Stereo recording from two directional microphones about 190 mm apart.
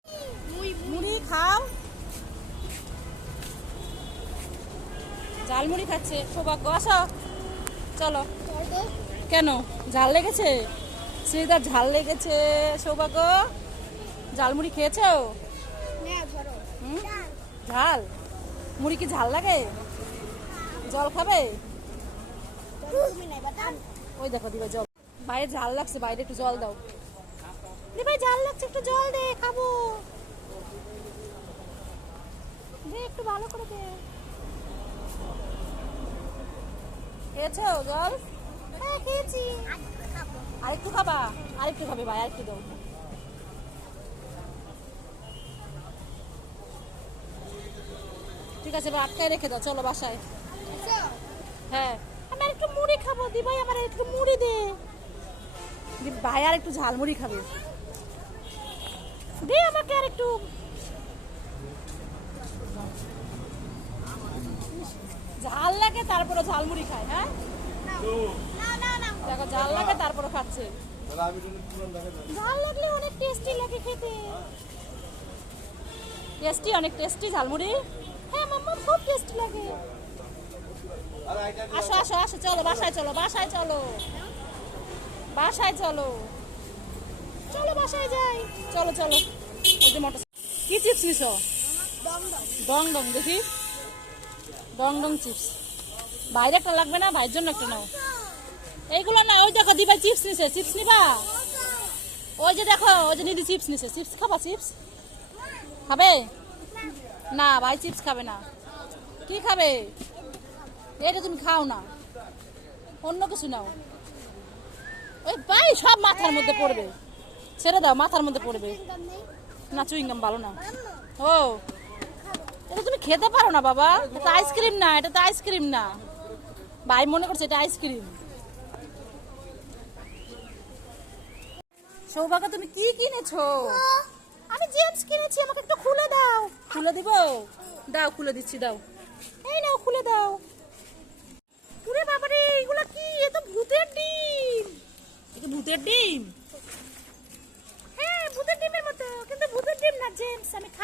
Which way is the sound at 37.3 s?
15° left (ahead or behind).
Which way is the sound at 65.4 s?
30° left (ahead or behind).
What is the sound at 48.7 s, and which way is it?
Speech, 25° left (ahead or behind).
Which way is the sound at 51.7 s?
30° left (ahead or behind).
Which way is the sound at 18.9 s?
25° left (ahead or behind).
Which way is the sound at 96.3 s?
25° left (ahead or behind).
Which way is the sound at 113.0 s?
20° left (ahead or behind).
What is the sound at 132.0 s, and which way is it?
Speech, 10° left (ahead or behind).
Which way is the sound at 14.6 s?
40° left (ahead or behind).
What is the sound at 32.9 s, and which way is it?
Speech, 5° left (ahead or behind).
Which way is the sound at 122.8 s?
35° left (ahead or behind).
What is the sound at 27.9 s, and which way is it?
Speech, 30° left (ahead or behind).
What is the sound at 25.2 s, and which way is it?
A woman's voice, 10° left (ahead or behind).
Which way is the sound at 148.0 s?
10° left (ahead or behind).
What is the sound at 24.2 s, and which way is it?
Speech, 20° left (ahead or behind).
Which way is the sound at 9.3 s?
30° left (ahead or behind).